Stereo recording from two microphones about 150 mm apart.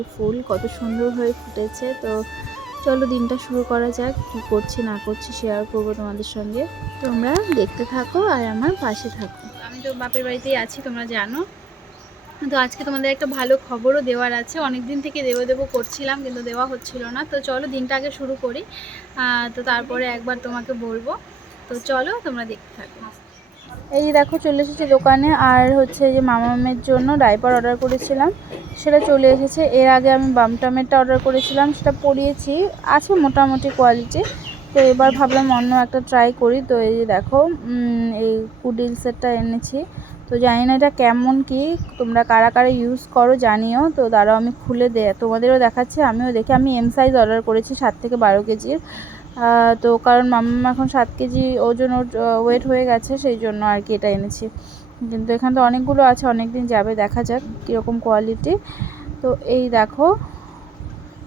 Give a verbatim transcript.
ফুল কত সুন্দর হয়ে ফুটেছে। তো চলো দিনটা শুরু করা যাক, কী করছি না করছি শেয়ার করবো তোমাদের সঙ্গে। তোমরা দেখতে থাকো আর আমার পাশে থাকো। আমি তো বাপের বাড়িতেই আছি তোমরা জানো। তো আজকে তোমাদের একটা ভালো খবরও দেওয়ার আছে, অনেক দিন থেকে দেবো দেবো করছিলাম কিন্তু দেওয়া হচ্ছিল না। তো চলো দিনটা আগে শুরু করি, তো তারপরে একবার তোমাকে বলবো। তো চলো তোমরা দেখতে থাকো। এই যে দেখো চলে এসেছে দোকানে, আর হচ্ছে যে মামামের জন্য ডাইপার অর্ডার করেছিলাম সেটা চলে এসেছে। এর আগে আমি বামটামেরটা অর্ডার করেছিলাম, সেটা পরিয়েছি, আছে মোটামুটি কোয়ালিটি। তো এবার ভাবলাম অন্য একটা ট্রাই করি। তো এই যে দেখো এই কুডিলসেরটা এনেছি। তো জানি না এটা কেমন কি, তোমরা কারা কারা ইউজ করো জানিও। তো দাঁড়াও আমি খুলে দে তোমাদেরও দেখাচ্ছি, আমিও দেখি। আমি এম সাইজ অর্ডার করেছি সাত থেকে বারো কেজির। তো কারণ মাম্মা এখন সাত কেজি ওজন ওয়েট হয়ে গেছে, সেই জন্য আর কি এটা এনেছি। কিন্তু এখানে তো অনেকগুলো আছে, অনেক দিন যাবে, দেখা যাক কীরকম কোয়ালিটি। তো এই দেখো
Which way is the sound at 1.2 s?
25° right (ahead or behind).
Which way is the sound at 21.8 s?
5° left (ahead or behind).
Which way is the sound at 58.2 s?
20° right (ahead or behind).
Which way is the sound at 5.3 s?
25° right (ahead or behind).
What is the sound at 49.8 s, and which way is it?
A woman's voice, 15° right (ahead or behind).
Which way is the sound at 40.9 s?
15° right (ahead or behind).